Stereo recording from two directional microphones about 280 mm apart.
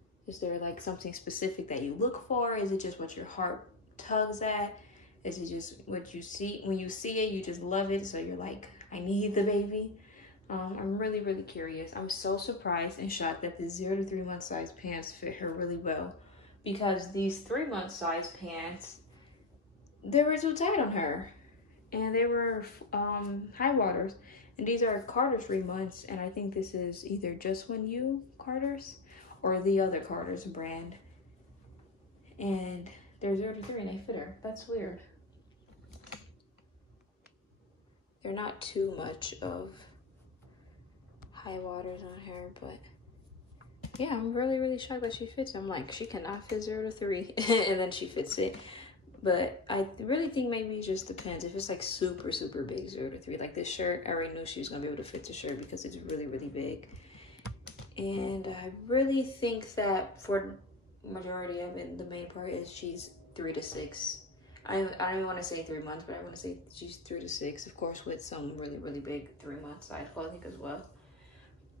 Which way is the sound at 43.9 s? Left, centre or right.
Left.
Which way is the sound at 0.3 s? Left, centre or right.
Left.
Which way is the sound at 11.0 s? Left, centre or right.
Left.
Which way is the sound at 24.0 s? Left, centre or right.
Left.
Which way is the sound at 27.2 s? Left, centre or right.
Left.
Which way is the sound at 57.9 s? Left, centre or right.
Centre.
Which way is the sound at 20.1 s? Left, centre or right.
Left.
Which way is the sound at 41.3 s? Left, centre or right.
Centre.